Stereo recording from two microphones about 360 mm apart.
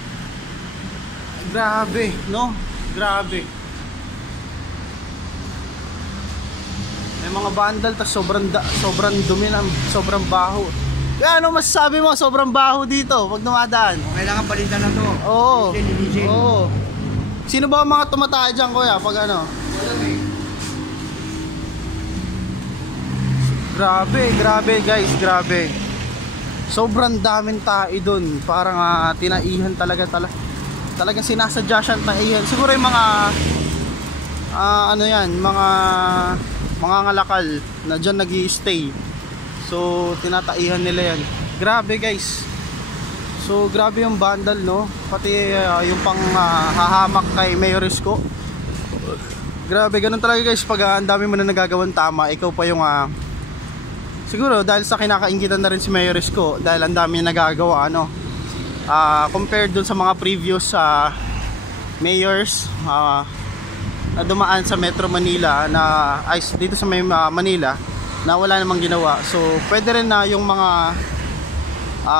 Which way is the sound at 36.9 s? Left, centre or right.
Centre.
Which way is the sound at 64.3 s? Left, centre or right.
Centre.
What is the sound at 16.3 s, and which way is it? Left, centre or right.
Speech, left.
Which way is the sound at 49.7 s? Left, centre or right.
Centre.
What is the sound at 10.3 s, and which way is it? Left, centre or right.
Speech, centre.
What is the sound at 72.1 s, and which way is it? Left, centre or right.
Speech, left.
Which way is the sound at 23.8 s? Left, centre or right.
Centre.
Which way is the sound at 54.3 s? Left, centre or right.
Centre.